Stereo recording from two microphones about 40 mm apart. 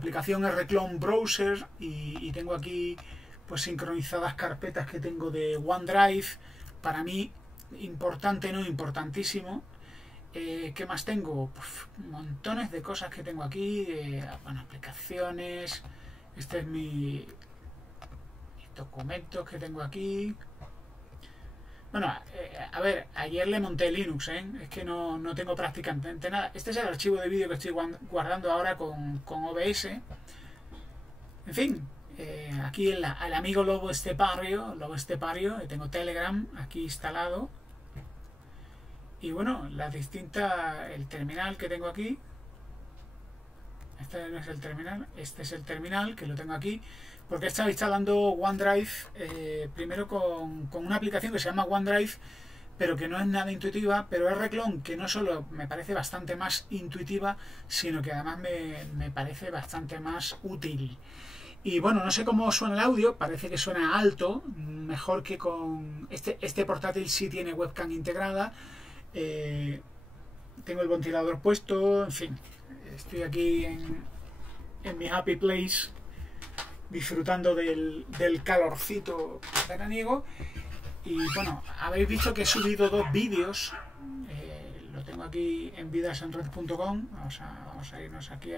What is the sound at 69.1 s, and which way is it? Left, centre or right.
Speech, centre.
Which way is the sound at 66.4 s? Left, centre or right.
Centre.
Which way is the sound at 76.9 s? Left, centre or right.
Centre.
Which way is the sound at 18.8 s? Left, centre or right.
Centre.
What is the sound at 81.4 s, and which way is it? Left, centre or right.
Speech, centre.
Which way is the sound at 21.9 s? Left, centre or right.
Centre.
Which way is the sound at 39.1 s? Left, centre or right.
Centre.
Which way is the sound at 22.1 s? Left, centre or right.
Centre.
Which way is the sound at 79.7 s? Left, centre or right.
Centre.